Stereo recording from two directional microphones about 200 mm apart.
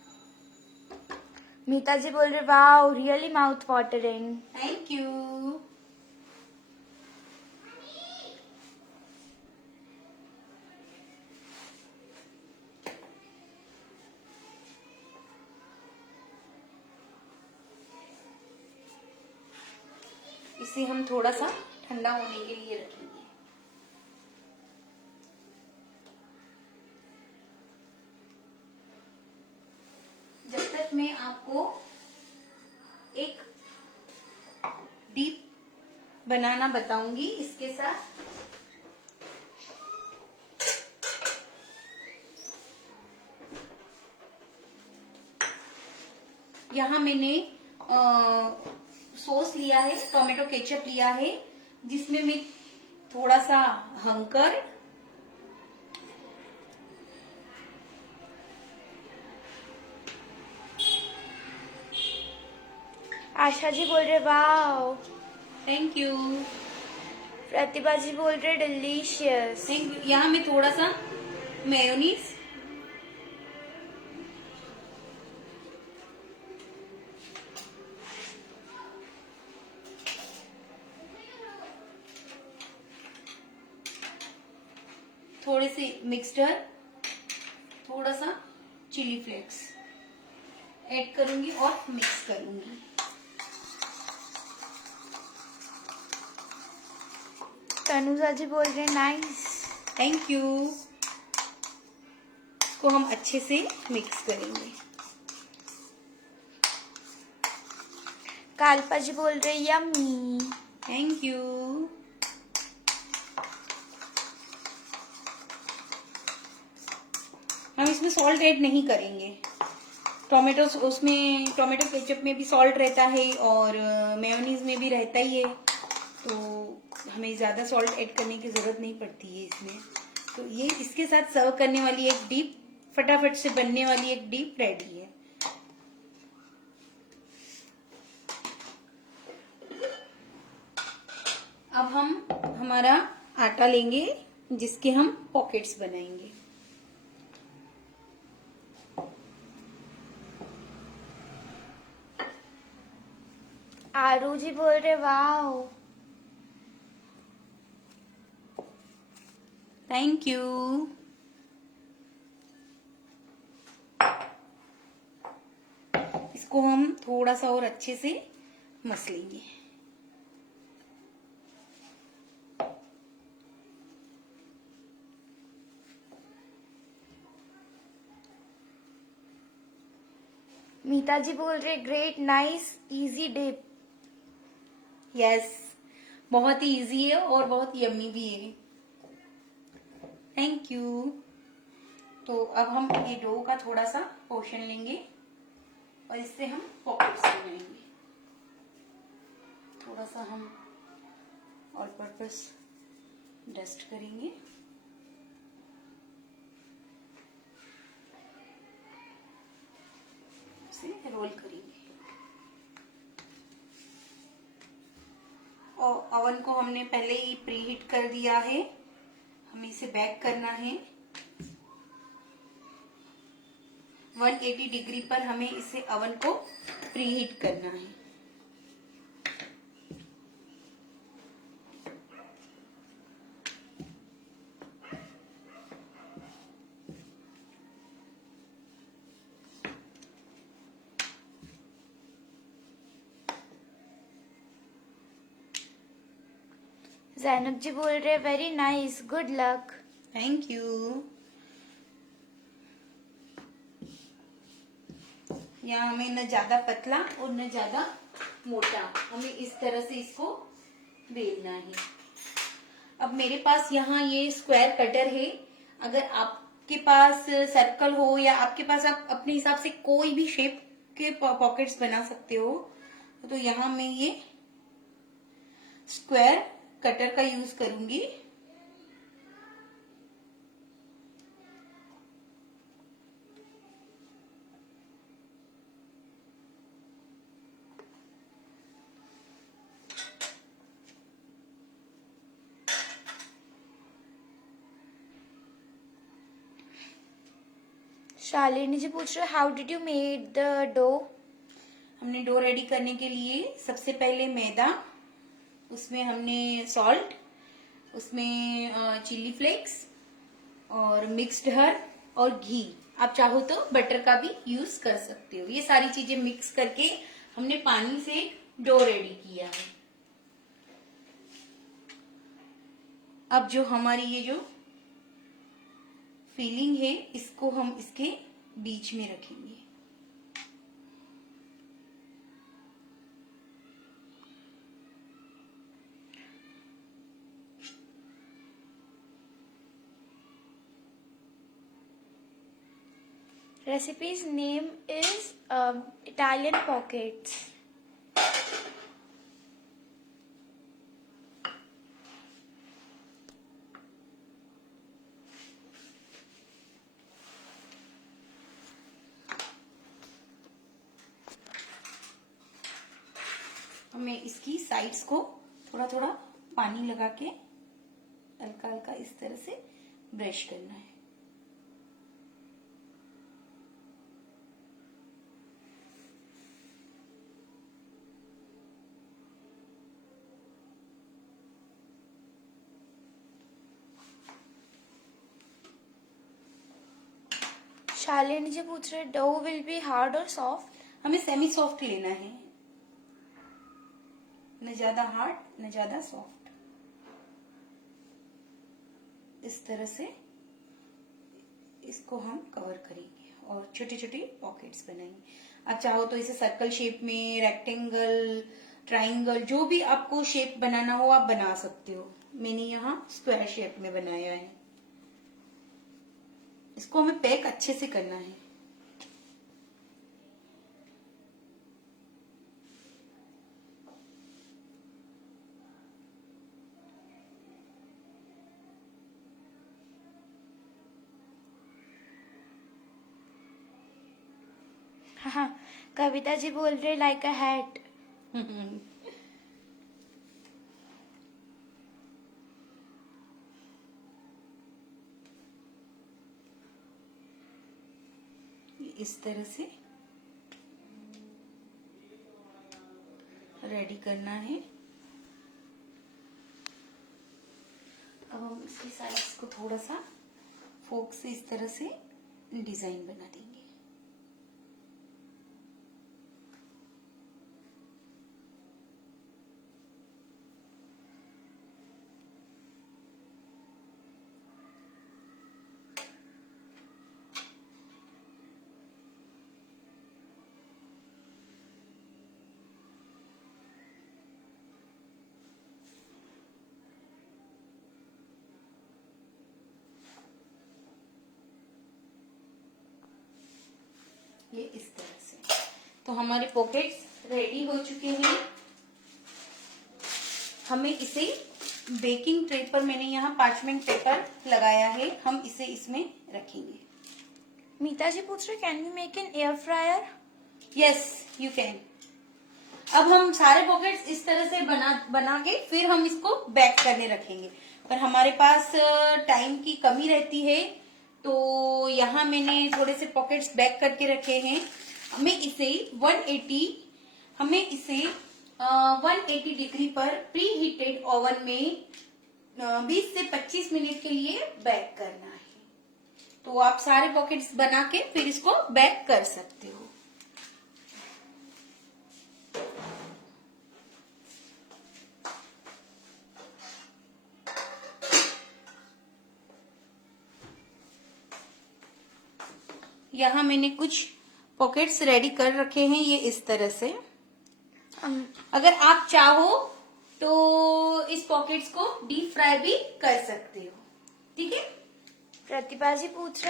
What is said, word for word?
मीता जी बोल रहे wow really mouth watering. Thank you. इसे हम थोड़ा सा ठंडा होने के लिए रखेंगे। जब तक मैं आपको एक डीप बनाना बताऊंगी इसके साथ। यहाँ मैंने आ, सॉस लिया है, टोमेटो केचप लिया है, जिसमें मैं थोड़ा सा हंकर, आशा जी बोल रहे वाओ थैंक यू। प्रतिभा जी बोल रहे डिलीशियस थैंक यू। यहाँ मैं थोड़ा सा मेयोनीज, थोड़े से मिक्सचर, थोड़ा सा चिली फ्लेक्स ऐड करूंगी और मिक्स करूंगी। तनुजा जी बोल रहे नाइस थैंक यू। इसको हम अच्छे से मिक्स करेंगे। काल्पा जी बोल रहे यम्मी थैंक यू। हम इसमें सॉल्ट ऐड नहीं करेंगे। टोमेटो उसमें टोमेटो केचप में भी सॉल्ट रहता है और मेयोनीज में भी रहता ही है, तो हमें ज़्यादा सॉल्ट ऐड करने की ज़रूरत नहीं पड़ती है इसमें। तो ये इसके साथ सर्व करने वाली एक डीप, फटाफट से बनने वाली एक डीप रेडी है। अब हम हमारा आटा लेंगे जिसके हम पॉकेट्स बनाएंगे। आरू जी बोल रहे वाओ थैंक यू। इसको हम थोड़ा सा और अच्छे से मस लेंगे। मीता जी बोल रहे great nice easy dip. Yes yes, बहुत ही इजी है और बहुत यम्मी भी है। Thank you. तो अब हम ये डो का थोड़ा सा पोर्शन लेंगे और इससे हम पॉकेट्स बनाएंगे। थोड़ा सा हम ऑल पर्पस डस्ट करेंगे। इसे रोल करेंगे और ओवन को हमने पहले ही प्रीहीट कर दिया है। हमें इसे बेक करना है। एक सौ अस्सी डिग्री पर हमें इसे ओवन को प्रीहीट करना है। जैनब जी बोल रहे very nice good luck thank you. यहाँ हमें न ज्यादा पतला और न ज्यादा मोटा, हमें इस तरह से इसको बेलना है। अब मेरे पास यहाँ ये स्क्वायर कटर है। अगर आपके पास सर्कल हो या आपके पास आप अपने हिसाब से कोई भी शेप के पॉकेट्स बना सकते हो, तो यहाँ मैं ये स्क्वायर कटर का यूज करूंगी। शालिनी जी पूछ रहे how did you made the dough. हमने डो रेडी करने के लिए सबसे पहले मैदा, उसमें हमने सॉल्ट, उसमें चिली फ्लेक्स और मिक्स्ड हर्ब और घी, आप चाहो तो बटर का भी यूज कर सकते हो। ये सारी चीजें मिक्स करके हमने पानी से डो रेडी किया है। अब जो हमारी ये जो फिलिंग है इसको हम इसके बीच में रखेंगे। Recipe's name is um, Italian Pockets. मैं इसकी साइड्स को थोड़ा थोड़ा पानी लगा के हल्का हल्का इस तरह से ब्रश करना है। शालिनी जी पूछ रहे डो विल बी हार्ड और सॉफ्ट। हमें सेमी सॉफ्ट लेना है, न ज्यादा हार्ड न ज्यादा सॉफ्ट। इस तरह से इसको हम कवर करेंगे और छोटे छोटे पॉकेट्स बनाएंगे। आप चाहो तो इसे सर्कल शेप में, रेक्टेंगल, ट्राइंगल, जो भी आपको शेप बनाना हो आप बना सकते हो। मैंने यहाँ स्क्वायर शेप में बनाया है। इसको हमें पैक अच्छे से करना है। हाँ, कविता जी बोल रहे लाइक अ हैट। इस तरह से रेडी करना है। अब हम इसकी साइड्स को थोड़ा सा फोक से इस तरह से डिजाइन बना देंगे। ये इस तरह से तो हमारे पॉकेट्स रेडी हो चुके हैं। हमें इसे बेकिंग ट्रे पर, मैंने यहाँ पार्चमेंट पेपर लगाया है, हम इसे इसमें रखेंगे। मीता जी पूछ रहे can we make in air fryer. Yes you can. अब हम सारे पॉकेट्स इस तरह से बना बना के फिर हम इसको बेक करने रखेंगे, पर हमारे पास टाइम की कमी रहती है तो यहाँ मैंने थोड़े से पॉकेट्स बैक करके रखे हैं। हमें इसे एक सौ अस्सी हमें इसे एक सौ अस्सी डिग्री पर प्री हीटेड ओवन में बीस से पच्चीस मिनट के लिए बैक करना है। तो आप सारे पॉकेट्स बना के फिर इसको बैक कर सकते हो। यहाँ मैंने कुछ पॉकेट्स रेडी कर रखे हैं, ये इस तरह से। अगर आप चाहो तो इस पॉकेट्स को डीप फ्राई भी कर सकते हो। ठीक है। प्रतिभा जी पूछ रहे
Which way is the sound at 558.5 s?
30° right (ahead or behind).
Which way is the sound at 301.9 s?
50° right (ahead or behind).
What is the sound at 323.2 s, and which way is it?
A woman's voice, 50° right (ahead or behind).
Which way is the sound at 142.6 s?
50° right (ahead or behind).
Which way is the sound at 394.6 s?
45° right (ahead or behind).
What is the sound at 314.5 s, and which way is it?
A woman's voice, 40° right (ahead or behind).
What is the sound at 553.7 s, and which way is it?
Speech, 15° right (ahead or behind).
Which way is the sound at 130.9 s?
45° right (ahead or behind).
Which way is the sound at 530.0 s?
15° right (ahead or behind).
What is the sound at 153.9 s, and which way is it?
A woman's voice, 5° left (ahead or behind).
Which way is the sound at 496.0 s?
30° right (ahead or behind).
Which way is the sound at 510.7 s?
40° right (ahead or behind).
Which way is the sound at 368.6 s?
40° right (ahead or behind).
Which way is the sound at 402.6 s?
40° right (ahead or behind).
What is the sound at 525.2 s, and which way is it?
A woman's voice, 30° right (ahead or behind).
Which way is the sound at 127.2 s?
50° right (ahead or behind).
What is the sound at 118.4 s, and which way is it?
Speech, 55° right (ahead or behind).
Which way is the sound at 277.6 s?
45° right (ahead or behind).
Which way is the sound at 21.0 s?
25° right (ahead or behind).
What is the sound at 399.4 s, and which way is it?
A woman's voice, 40° right (ahead or behind).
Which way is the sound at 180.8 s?
10° left (ahead or behind).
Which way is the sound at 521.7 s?
25° right (ahead or behind).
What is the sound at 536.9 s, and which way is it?
A woman's voice, 45° right (ahead or behind).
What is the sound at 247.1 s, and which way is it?
A woman's voice, centre (ahead or behind).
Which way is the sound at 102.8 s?
45° right (ahead or behind).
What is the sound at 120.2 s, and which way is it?
Speech, 45° right (ahead or behind).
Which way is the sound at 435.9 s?
5° left (ahead or behind).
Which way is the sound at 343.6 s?
5° left (ahead or behind).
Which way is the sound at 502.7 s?
35° right (ahead or behind).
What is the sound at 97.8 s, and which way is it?
A child's voice, centre (ahead or behind).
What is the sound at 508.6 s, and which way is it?
A woman's voice, 5° left (ahead or behind).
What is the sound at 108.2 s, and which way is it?
A child's voice, centre (ahead or behind).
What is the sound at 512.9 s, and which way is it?
A woman's voice, 45° right (ahead or behind).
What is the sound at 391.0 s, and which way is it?
A woman's voice, 45° right (ahead or behind).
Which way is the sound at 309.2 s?
45° right (ahead or behind).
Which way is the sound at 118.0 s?
35° right (ahead or behind).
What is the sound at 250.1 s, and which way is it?
Speech, 65° right (ahead or behind).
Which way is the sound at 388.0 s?
Centre (ahead or behind).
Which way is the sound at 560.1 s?
40° right (ahead or behind).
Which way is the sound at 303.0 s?
45° right (ahead or behind).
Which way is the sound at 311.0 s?
45° right (ahead or behind).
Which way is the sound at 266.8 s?
45° right (ahead or behind).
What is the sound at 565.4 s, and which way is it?
A woman's voice, 5° left (ahead or behind).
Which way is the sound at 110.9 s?
40° right (ahead or behind).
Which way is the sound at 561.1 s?
20° right (ahead or behind).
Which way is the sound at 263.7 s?
25° right (ahead or behind).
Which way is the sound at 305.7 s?
50° right (ahead or behind).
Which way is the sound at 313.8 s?
60° right (ahead or behind).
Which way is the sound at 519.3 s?
40° right (ahead or behind).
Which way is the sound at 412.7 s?
55° right (ahead or behind).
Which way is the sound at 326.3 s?
45° right (ahead or behind).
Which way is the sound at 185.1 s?
45° right (ahead or behind).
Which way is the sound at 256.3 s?
40° right (ahead or behind).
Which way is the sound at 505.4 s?
40° right (ahead or behind).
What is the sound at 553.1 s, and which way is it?
A woman's voice, 40° right (ahead or behind).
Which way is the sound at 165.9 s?
45° right (ahead or behind).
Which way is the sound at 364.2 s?
40° right (ahead or behind).